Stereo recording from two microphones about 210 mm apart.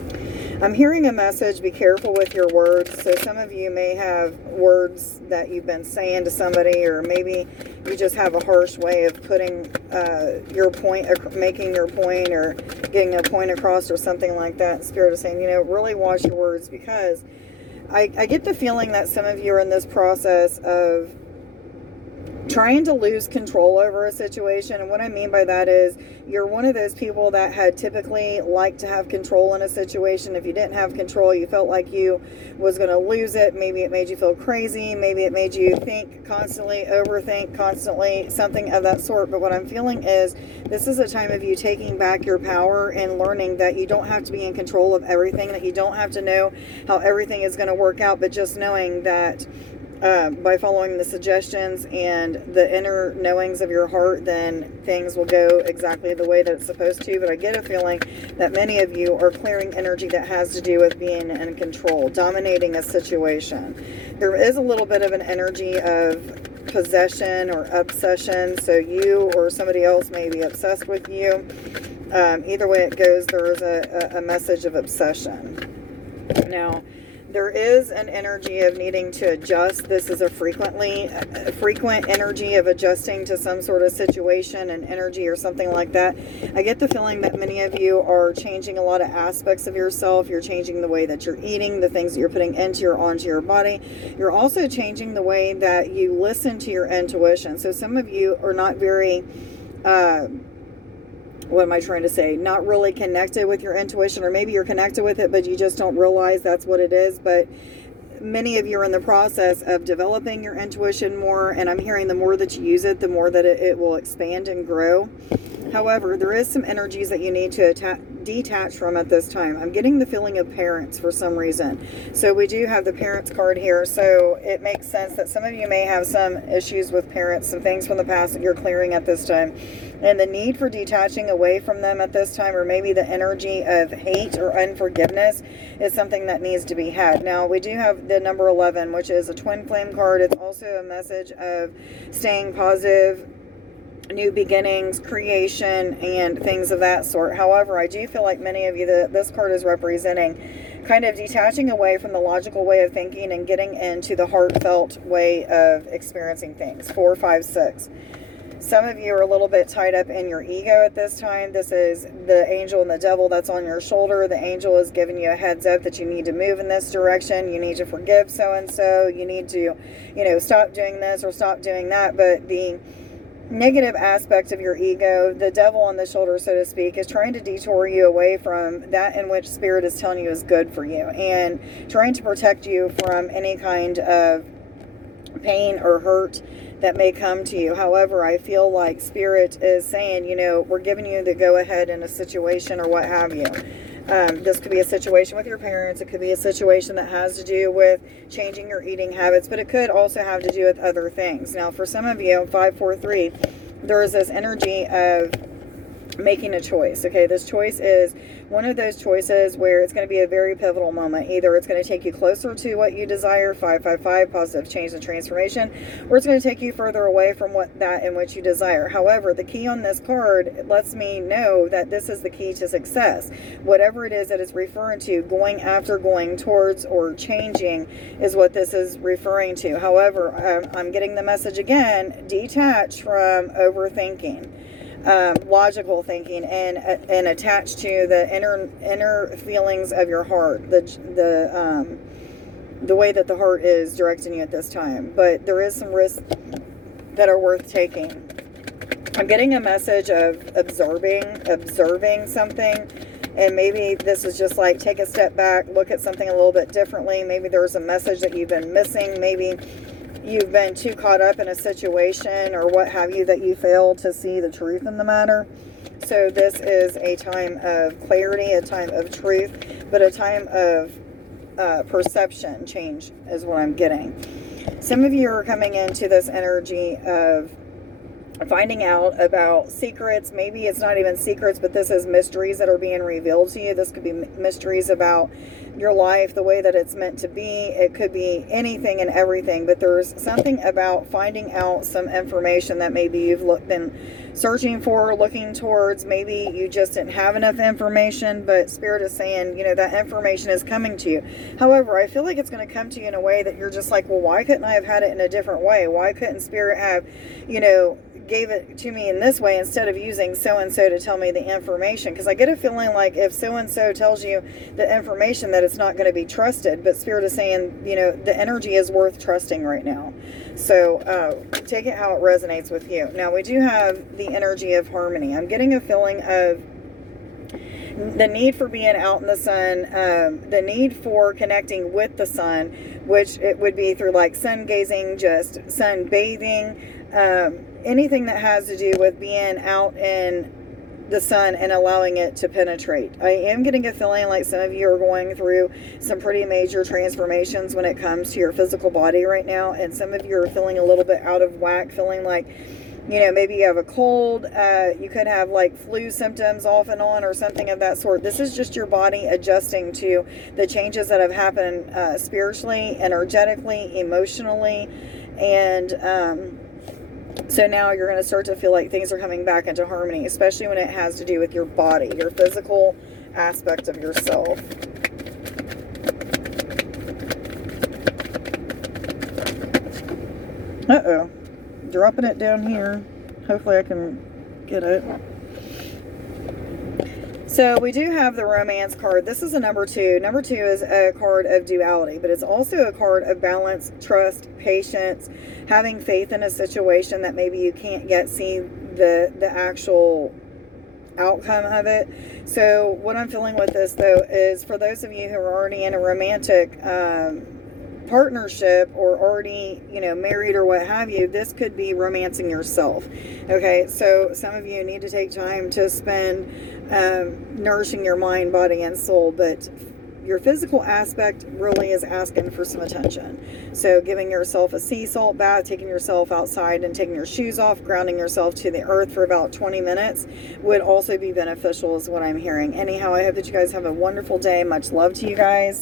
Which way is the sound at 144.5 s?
25° right (ahead or behind).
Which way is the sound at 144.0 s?
25° right (ahead or behind).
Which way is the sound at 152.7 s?
25° right (ahead or behind).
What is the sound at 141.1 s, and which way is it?
Speech, 25° right (ahead or behind).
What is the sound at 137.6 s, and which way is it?
Speech, 25° right (ahead or behind).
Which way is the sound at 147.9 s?
25° right (ahead or behind).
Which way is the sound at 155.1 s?
25° right (ahead or behind).